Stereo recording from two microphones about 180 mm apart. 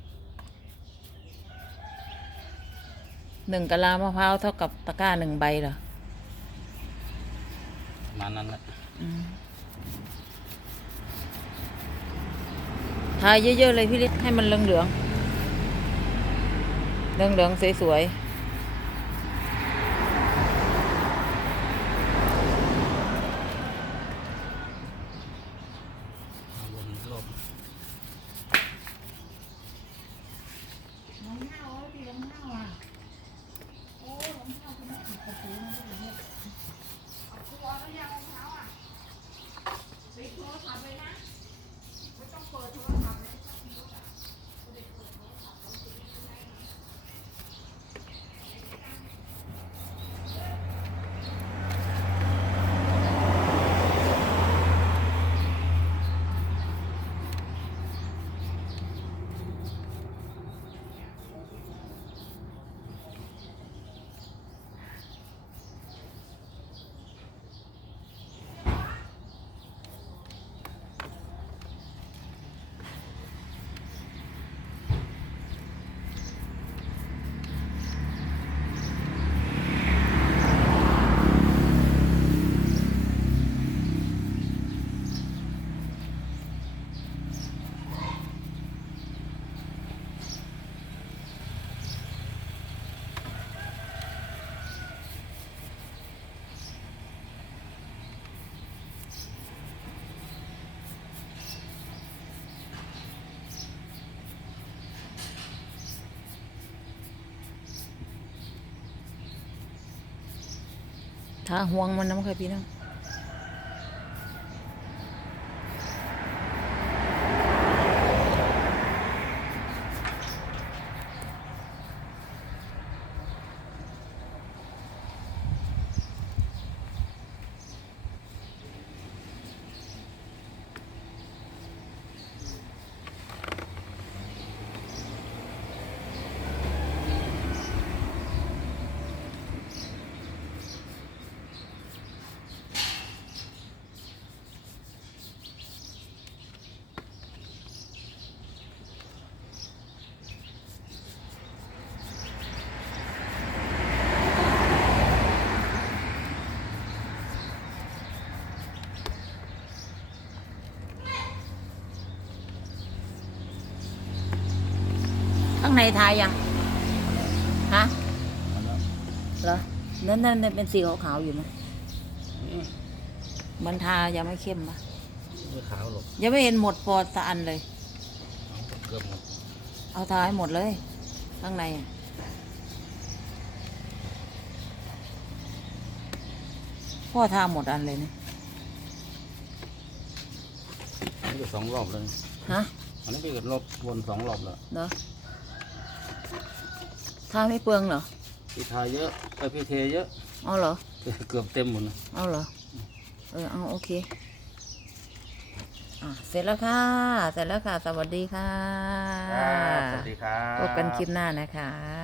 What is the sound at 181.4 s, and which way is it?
A woman's voice, 5° left (ahead or behind).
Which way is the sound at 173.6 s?
Centre (ahead or behind).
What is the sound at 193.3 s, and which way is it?
Speech, 30° right (ahead or behind).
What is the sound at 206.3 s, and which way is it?
A woman's voice, 5° left (ahead or behind).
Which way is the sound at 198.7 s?
25° right (ahead or behind).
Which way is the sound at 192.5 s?
5° left (ahead or behind).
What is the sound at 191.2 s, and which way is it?
Speech, 20° right (ahead or behind).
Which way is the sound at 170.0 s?
25° right (ahead or behind).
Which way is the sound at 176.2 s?
Centre (ahead or behind).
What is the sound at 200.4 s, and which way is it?
A woman's voice, 5° right (ahead or behind).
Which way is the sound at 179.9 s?
Centre (ahead or behind).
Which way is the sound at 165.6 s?
5° right (ahead or behind).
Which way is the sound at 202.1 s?
10° right (ahead or behind).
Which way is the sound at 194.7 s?
5° right (ahead or behind).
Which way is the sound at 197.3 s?
Centre (ahead or behind).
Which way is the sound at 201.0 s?
25° right (ahead or behind).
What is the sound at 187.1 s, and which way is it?
Speech, centre (ahead or behind).